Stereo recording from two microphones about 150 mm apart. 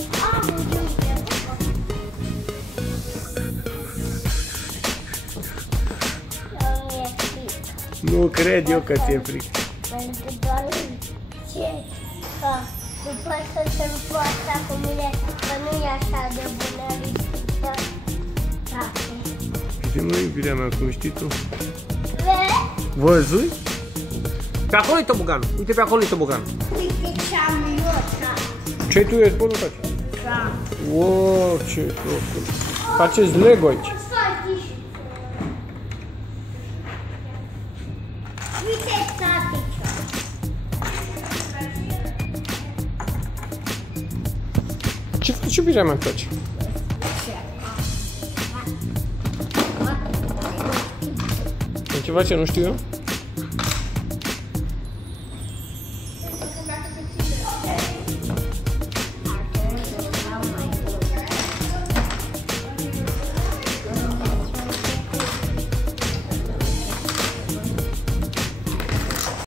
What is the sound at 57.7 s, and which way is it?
Music, centre (ahead or behind).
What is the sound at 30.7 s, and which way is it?
Music, centre (ahead or behind).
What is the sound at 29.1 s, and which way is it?
Speech, centre (ahead or behind).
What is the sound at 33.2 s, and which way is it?
Music, 5° right (ahead or behind).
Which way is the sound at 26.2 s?
Centre (ahead or behind).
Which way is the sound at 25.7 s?
20° right (ahead or behind).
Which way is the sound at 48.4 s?
Centre (ahead or behind).